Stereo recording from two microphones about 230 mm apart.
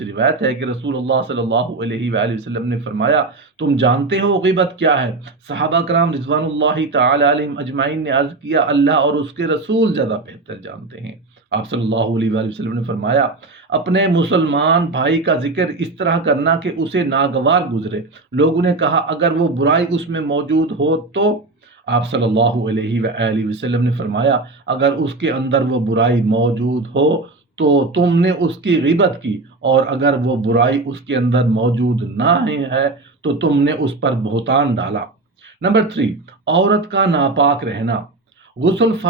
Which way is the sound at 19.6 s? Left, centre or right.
Right.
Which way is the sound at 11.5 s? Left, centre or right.
Right.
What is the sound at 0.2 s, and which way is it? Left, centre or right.
Speech, right.